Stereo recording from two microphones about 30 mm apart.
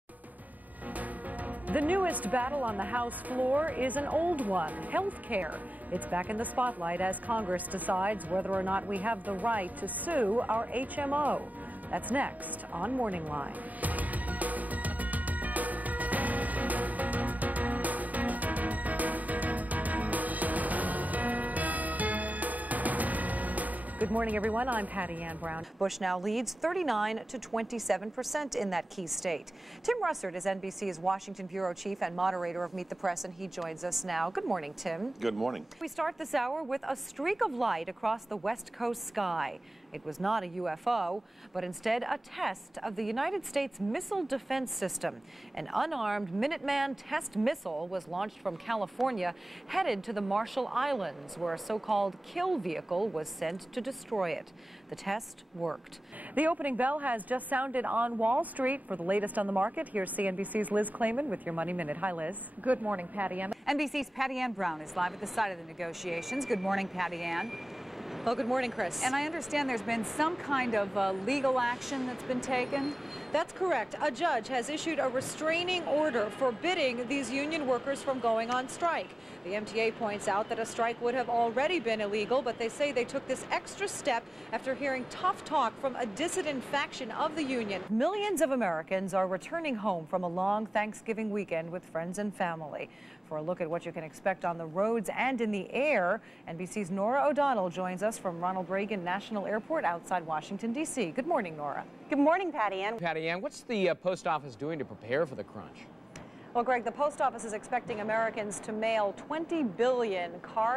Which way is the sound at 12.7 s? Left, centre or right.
Right.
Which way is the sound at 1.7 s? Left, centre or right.
Right.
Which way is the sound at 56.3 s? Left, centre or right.
Right.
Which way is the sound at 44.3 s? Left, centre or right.
Centre.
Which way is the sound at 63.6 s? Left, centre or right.
Centre.